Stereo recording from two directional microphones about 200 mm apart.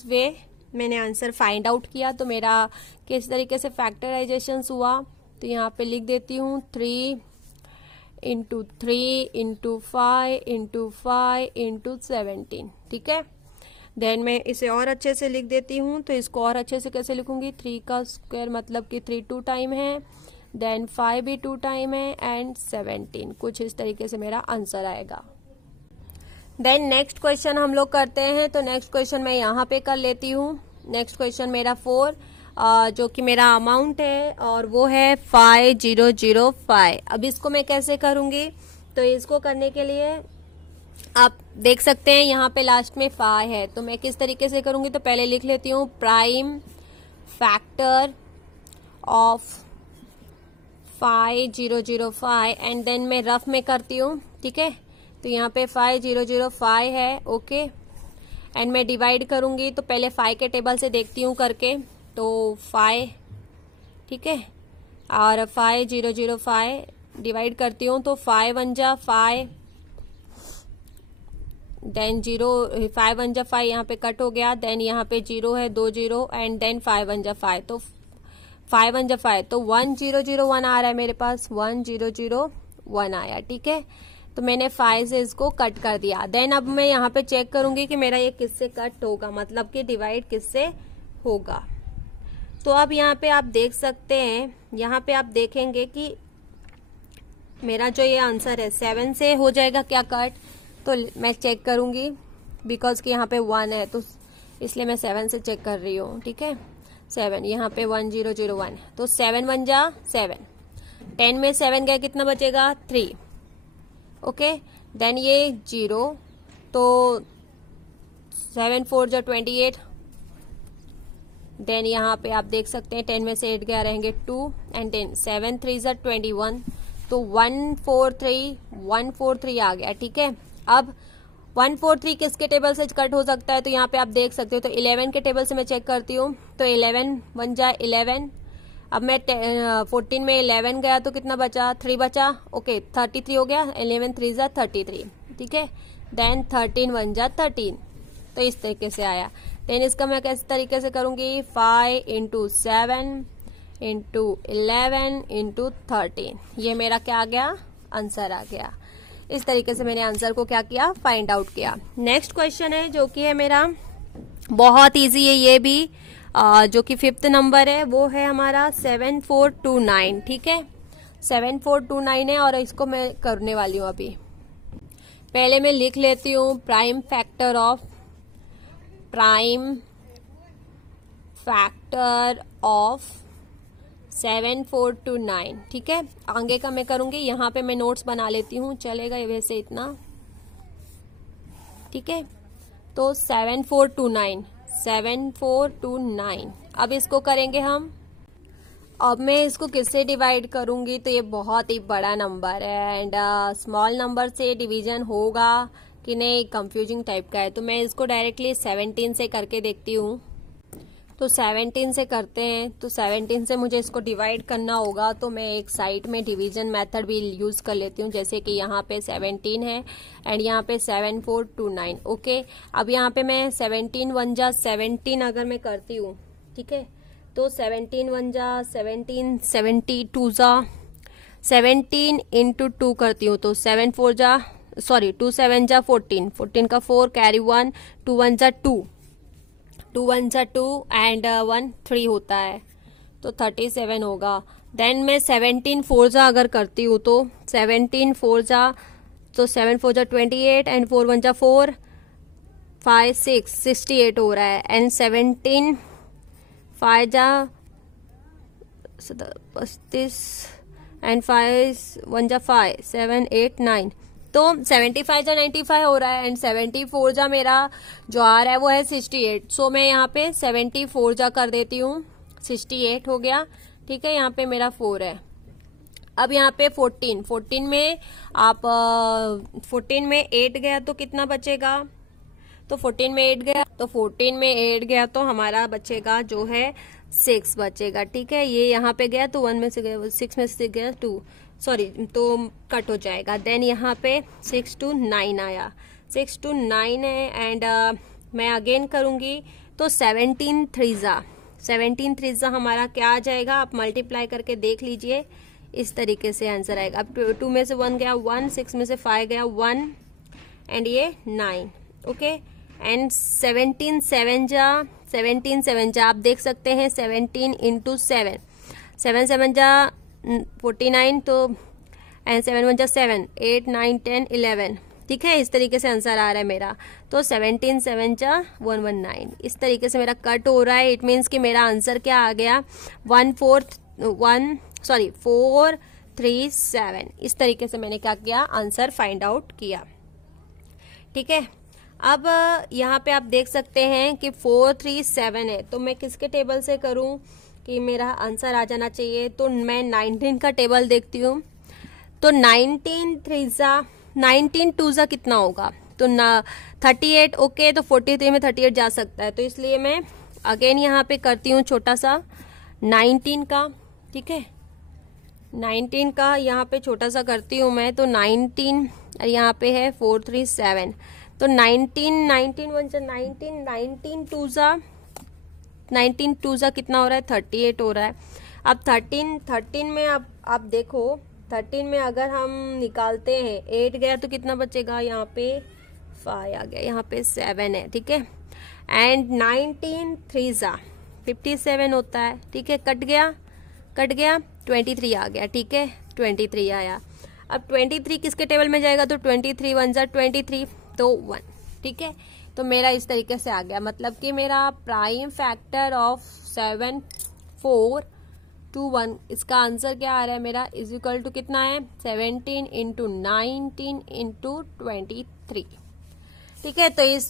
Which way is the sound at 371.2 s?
50° left (ahead or behind).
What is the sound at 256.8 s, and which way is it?
A woman's voice, 50° left (ahead or behind).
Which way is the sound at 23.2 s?
20° left (ahead or behind).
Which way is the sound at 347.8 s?
50° left (ahead or behind).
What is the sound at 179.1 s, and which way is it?
Speech, 25° left (ahead or behind).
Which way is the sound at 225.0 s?
50° left (ahead or behind).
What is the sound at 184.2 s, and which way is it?
Speech, 25° left (ahead or behind).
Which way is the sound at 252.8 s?
50° left (ahead or behind).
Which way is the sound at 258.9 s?
50° left (ahead or behind).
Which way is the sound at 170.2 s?
30° left (ahead or behind).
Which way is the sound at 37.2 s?
20° left (ahead or behind).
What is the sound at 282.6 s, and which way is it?
Speech, 30° left (ahead or behind).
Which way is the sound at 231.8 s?
55° left (ahead or behind).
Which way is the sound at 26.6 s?
15° left (ahead or behind).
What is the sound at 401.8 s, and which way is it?
A woman's voice, 25° left (ahead or behind).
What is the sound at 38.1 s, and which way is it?
A woman's voice, 45° left (ahead or behind).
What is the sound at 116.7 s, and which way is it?
Speech, 20° left (ahead or behind).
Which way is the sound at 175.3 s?
25° left (ahead or behind).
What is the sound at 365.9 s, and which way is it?
A woman's voice, 50° left (ahead or behind).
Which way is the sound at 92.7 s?
50° left (ahead or behind).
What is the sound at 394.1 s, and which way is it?
Speech, 50° left (ahead or behind).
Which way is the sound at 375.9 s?
50° left (ahead or behind).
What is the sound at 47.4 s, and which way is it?
A woman's voice, 25° left (ahead or behind).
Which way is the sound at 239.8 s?
35° left (ahead or behind).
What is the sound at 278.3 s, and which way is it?
Speech, 20° left (ahead or behind).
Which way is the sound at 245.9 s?
55° left (ahead or behind).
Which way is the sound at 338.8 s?
40° left (ahead or behind).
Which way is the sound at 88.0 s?
55° left (ahead or behind).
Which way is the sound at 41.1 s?
40° left (ahead or behind).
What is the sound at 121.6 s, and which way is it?
Speech, 20° left (ahead or behind).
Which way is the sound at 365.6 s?
30° left (ahead or behind).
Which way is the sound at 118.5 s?
20° left (ahead or behind).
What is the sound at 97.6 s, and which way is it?
A woman's voice, 50° left (ahead or behind).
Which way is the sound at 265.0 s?
25° left (ahead or behind).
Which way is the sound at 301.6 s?
50° left (ahead or behind).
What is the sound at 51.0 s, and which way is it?
A woman's voice, 25° left (ahead or behind).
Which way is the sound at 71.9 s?
25° left (ahead or behind).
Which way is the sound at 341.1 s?
45° left (ahead or behind).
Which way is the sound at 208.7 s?
25° left (ahead or behind).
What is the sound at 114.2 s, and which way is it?
A woman's voice, 20° left (ahead or behind).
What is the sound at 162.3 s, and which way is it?
A woman's voice, 55° left (ahead or behind).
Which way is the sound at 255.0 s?
55° left (ahead or behind).